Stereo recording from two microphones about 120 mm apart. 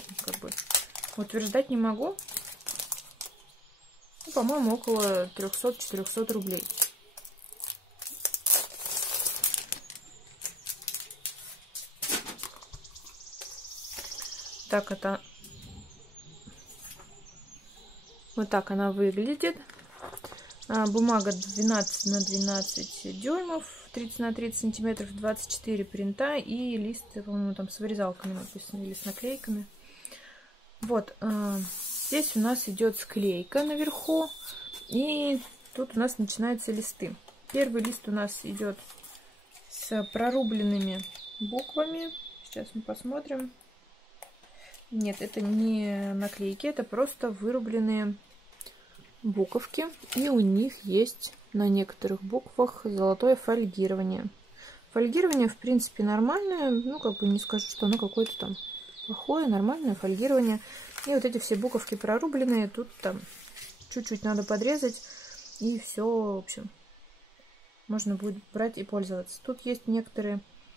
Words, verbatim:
как бы утверждать не могу. Ну, по-моему, около трёхсот-четырёхсот рублей. Так это... Вот так она выглядит. Бумага двенадцать на двенадцать дюймов, тридцать на тридцать сантиметров, двадцать четыре принта и лист, по-моему, там с вырезалками написано или с наклейками. Вот, здесь у нас идет склейка наверху, и тут у нас начинаются листы. Первый лист у нас идет с прорубленными буквами. Сейчас мы посмотрим. Нет, это не наклейки, это просто вырубленные буковки, и у них есть на некоторых буквах золотое фольгирование. Фольгирование, в принципе, нормальное, ну, как бы не скажу, что оно какое-то там плохое, нормальное фольгирование. И вот эти все буковки прорубленные, тут там чуть-чуть надо подрезать, и все, в общем, можно будет брать и пользоваться. Тут есть некоторые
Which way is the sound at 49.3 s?
25° right (ahead or behind).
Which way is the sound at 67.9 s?
20° right (ahead or behind).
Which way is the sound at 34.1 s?
Centre (ahead or behind).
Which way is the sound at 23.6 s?
5° right (ahead or behind).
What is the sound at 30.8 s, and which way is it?
Speech, 5° right (ahead or behind).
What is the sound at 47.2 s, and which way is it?
Speech, 15° right (ahead or behind).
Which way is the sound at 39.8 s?
Centre (ahead or behind).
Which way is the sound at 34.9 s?
15° right (ahead or behind).